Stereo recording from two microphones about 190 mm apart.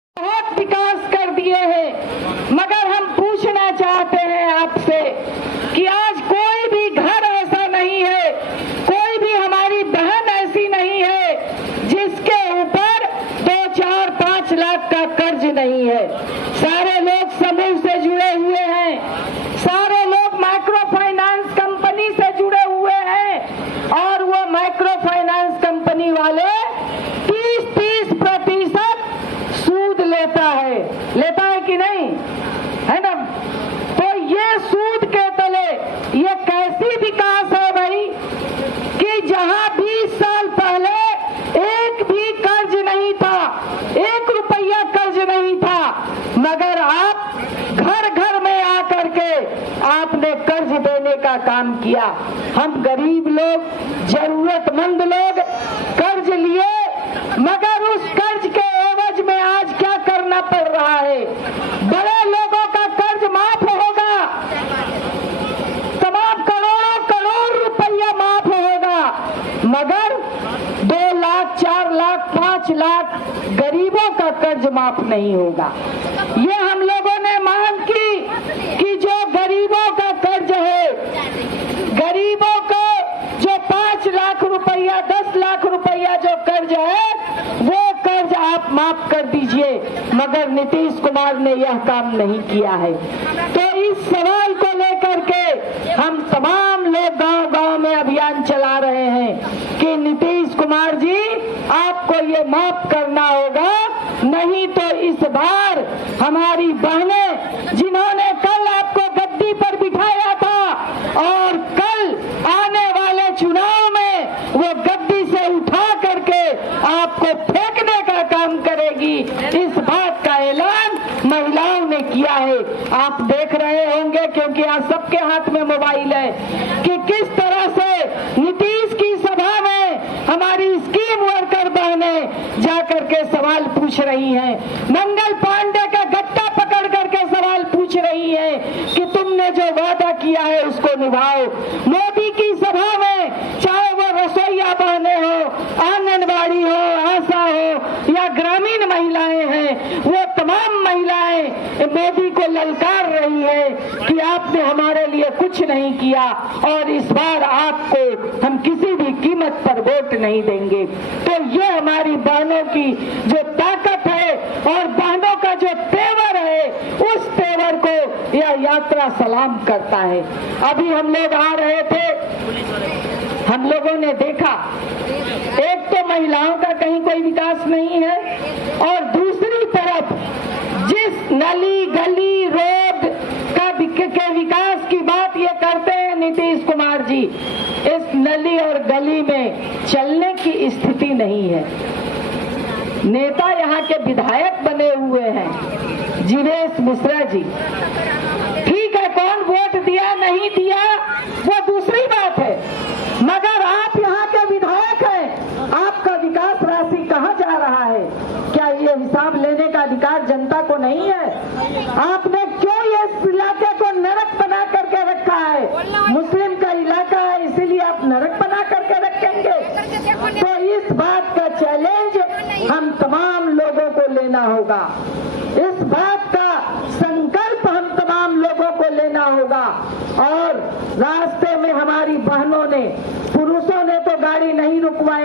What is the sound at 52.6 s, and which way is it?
A man's voice, 50° left (ahead or behind).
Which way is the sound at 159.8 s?
60° left (ahead or behind).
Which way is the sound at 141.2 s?
60° left (ahead or behind).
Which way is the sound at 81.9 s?
55° left (ahead or behind).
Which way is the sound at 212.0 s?
65° left (ahead or behind).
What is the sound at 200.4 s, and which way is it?
A woman's voice, 70° left (ahead or behind).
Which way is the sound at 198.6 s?
70° left (ahead or behind).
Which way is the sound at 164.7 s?
65° left (ahead or behind).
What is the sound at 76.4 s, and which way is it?
A man's voice, 55° left (ahead or behind).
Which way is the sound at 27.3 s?
30° left (ahead or behind).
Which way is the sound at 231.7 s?
70° left (ahead or behind).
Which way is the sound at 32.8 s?
45° left (ahead or behind).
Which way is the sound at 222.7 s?
65° left (ahead or behind).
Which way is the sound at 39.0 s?
55° left (ahead or behind).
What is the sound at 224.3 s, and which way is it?
A woman's voice, 70° left (ahead or behind).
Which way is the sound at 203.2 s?
65° left (ahead or behind).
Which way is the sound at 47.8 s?
55° left (ahead or behind).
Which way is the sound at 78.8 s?
55° left (ahead or behind).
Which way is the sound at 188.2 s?
65° left (ahead or behind).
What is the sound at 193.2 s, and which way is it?
A woman's voice, 65° left (ahead or behind).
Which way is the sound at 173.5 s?
65° left (ahead or behind).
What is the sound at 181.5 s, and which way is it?
A woman's voice, 70° left (ahead or behind).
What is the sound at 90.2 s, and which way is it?
A man's voice, 60° left (ahead or behind).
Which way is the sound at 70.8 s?
55° left (ahead or behind).